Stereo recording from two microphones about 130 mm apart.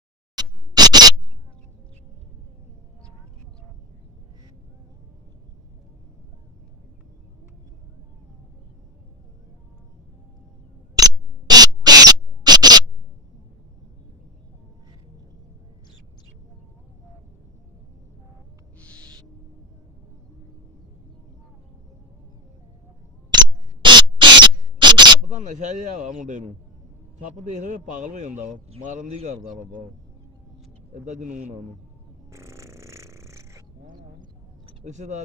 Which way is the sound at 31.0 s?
75° right (ahead or behind).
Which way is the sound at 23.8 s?
35° right (ahead or behind).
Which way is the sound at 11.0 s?
30° right (ahead or behind).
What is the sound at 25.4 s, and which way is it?
Speech, 65° right (ahead or behind).